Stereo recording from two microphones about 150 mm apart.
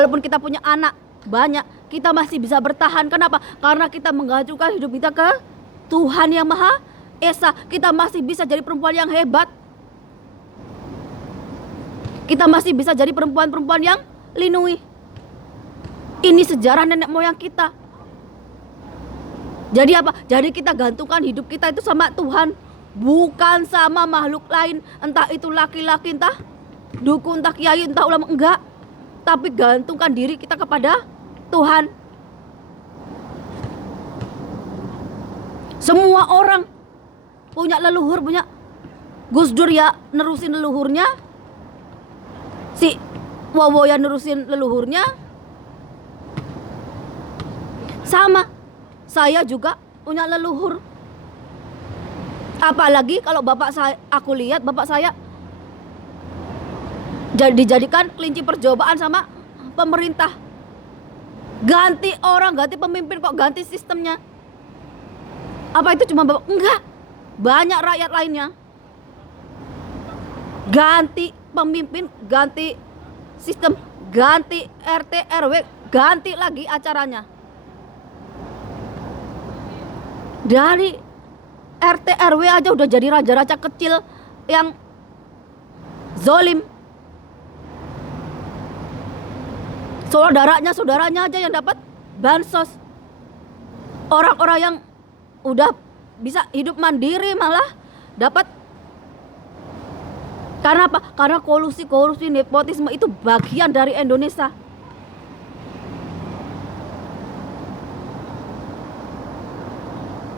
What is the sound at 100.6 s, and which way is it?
Speech, 35° right (ahead or behind).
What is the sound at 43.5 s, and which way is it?
A woman's voice, 50° right (ahead or behind).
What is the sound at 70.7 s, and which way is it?
A woman's voice, 50° right (ahead or behind).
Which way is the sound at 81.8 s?
30° right (ahead or behind).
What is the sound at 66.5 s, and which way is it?
A woman's voice, 60° right (ahead or behind).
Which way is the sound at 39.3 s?
60° right (ahead or behind).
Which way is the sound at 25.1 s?
60° right (ahead or behind).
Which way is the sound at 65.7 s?
45° right (ahead or behind).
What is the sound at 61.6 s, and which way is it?
A woman's voice, 55° right (ahead or behind).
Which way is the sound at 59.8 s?
40° right (ahead or behind).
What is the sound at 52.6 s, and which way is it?
A woman's voice, 45° right (ahead or behind).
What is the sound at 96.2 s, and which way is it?
Speech, 45° right (ahead or behind).